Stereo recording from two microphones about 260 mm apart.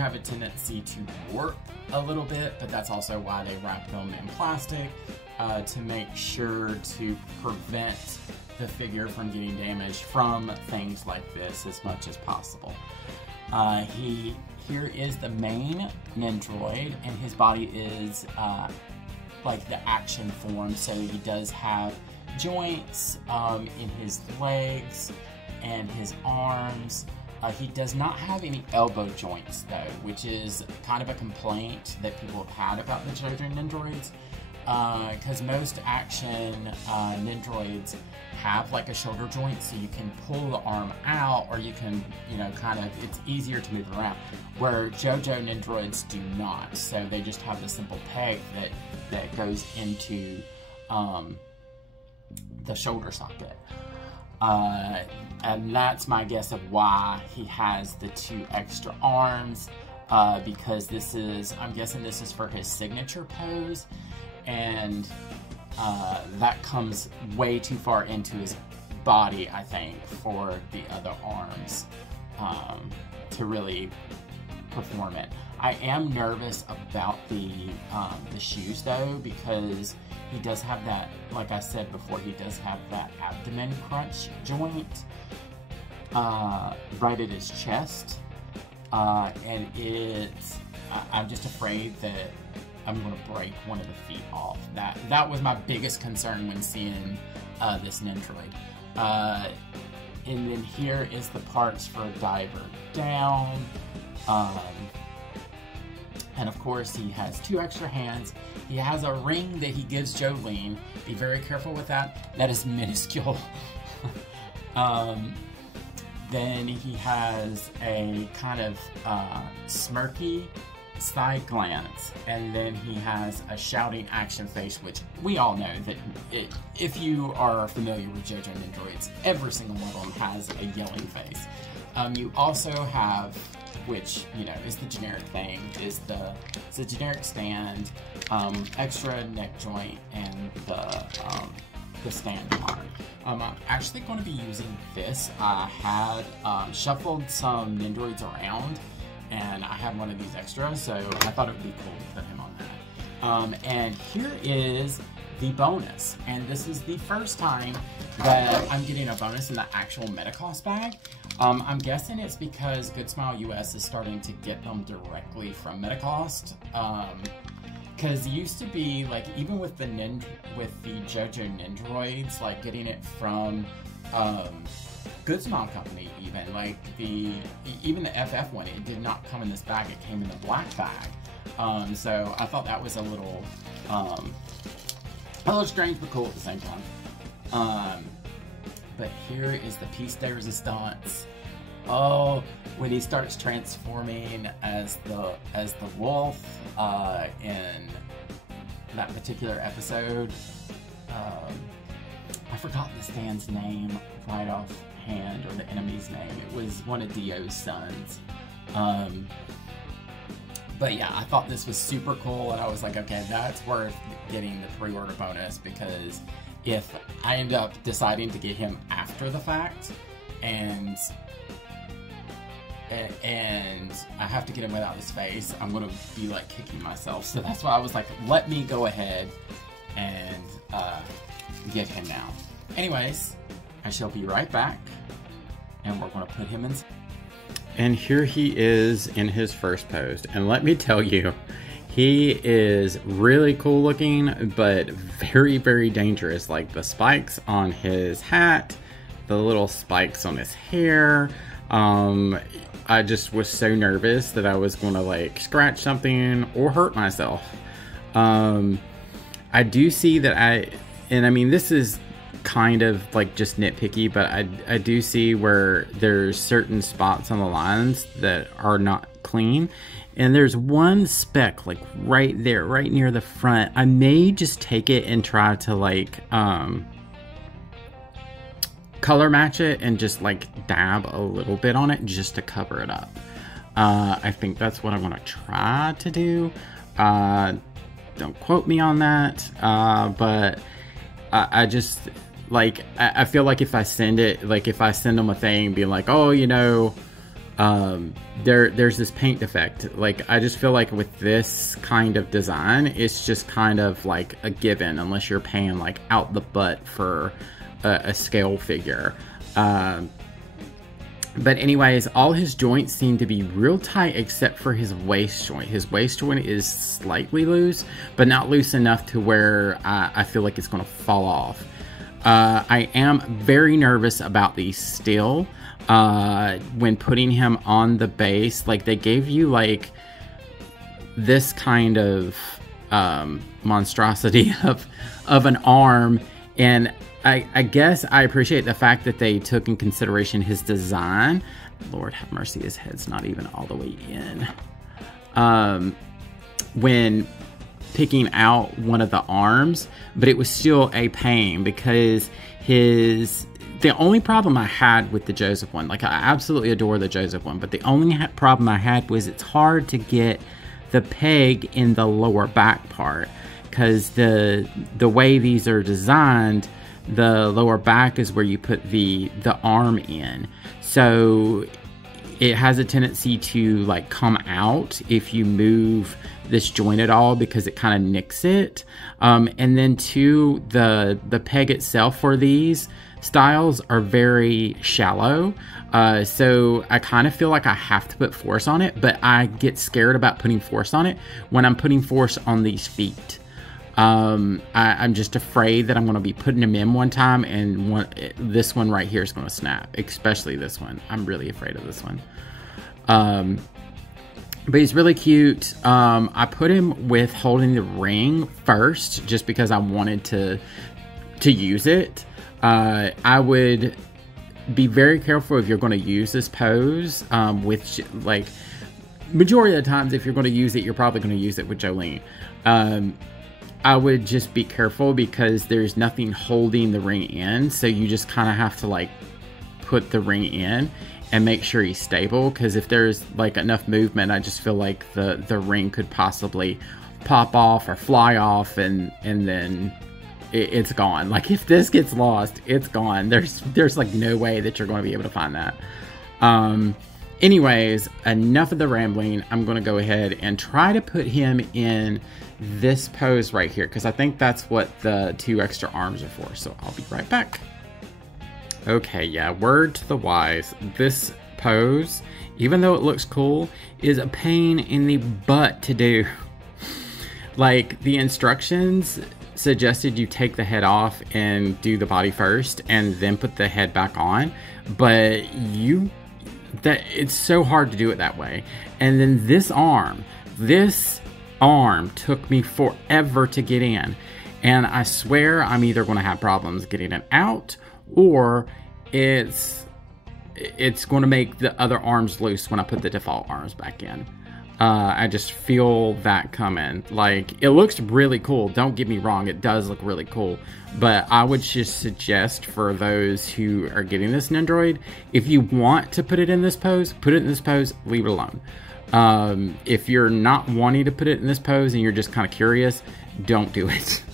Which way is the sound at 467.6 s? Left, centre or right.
Centre.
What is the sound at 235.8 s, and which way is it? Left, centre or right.
Speech, right.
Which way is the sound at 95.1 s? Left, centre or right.
Right.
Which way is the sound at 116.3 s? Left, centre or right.
Right.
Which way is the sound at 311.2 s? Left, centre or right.
Centre.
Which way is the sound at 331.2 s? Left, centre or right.
Centre.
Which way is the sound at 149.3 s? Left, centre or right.
Right.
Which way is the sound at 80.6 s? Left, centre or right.
Right.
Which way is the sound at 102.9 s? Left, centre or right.
Right.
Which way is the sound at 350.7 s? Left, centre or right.
Centre.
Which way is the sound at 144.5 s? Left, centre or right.
Right.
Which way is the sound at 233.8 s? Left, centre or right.
Right.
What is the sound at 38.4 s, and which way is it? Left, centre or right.
Speech, right.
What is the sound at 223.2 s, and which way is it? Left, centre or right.
Speech, right.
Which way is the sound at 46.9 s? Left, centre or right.
Right.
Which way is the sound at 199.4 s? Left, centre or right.
Right.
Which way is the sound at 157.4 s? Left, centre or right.
Right.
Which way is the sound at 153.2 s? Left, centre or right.
Right.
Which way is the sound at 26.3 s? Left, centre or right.
Right.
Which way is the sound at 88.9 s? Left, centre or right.
Centre.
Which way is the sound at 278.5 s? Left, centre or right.
Centre.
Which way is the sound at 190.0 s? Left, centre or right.
Right.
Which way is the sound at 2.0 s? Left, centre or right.
Right.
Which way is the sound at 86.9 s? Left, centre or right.
Right.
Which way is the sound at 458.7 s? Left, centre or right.
Centre.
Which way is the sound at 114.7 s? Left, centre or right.
Right.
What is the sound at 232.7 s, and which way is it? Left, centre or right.
Speech, right.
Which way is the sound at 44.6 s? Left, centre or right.
Right.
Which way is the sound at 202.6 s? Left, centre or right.
Right.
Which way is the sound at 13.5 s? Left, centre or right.
Right.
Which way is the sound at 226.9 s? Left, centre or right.
Right.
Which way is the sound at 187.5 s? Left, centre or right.
Right.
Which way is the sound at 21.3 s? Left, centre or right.
Right.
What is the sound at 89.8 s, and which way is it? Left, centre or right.
Speech, right.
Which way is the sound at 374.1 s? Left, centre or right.
Centre.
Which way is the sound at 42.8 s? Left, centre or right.
Right.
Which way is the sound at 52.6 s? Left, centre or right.
Right.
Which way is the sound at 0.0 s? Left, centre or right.
Right.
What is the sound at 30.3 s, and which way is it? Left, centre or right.
Speech, right.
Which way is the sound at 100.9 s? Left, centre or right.
Right.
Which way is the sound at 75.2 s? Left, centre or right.
Right.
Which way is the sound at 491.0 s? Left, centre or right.
Centre.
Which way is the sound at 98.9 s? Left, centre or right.
Right.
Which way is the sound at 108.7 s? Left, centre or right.
Right.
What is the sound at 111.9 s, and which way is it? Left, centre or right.
Speech, right.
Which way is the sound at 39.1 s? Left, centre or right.
Centre.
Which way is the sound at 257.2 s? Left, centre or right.
Centre.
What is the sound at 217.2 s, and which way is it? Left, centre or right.
Speech, right.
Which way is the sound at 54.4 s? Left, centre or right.
Right.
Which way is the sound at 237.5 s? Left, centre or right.
Centre.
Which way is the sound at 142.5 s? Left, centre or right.
Centre.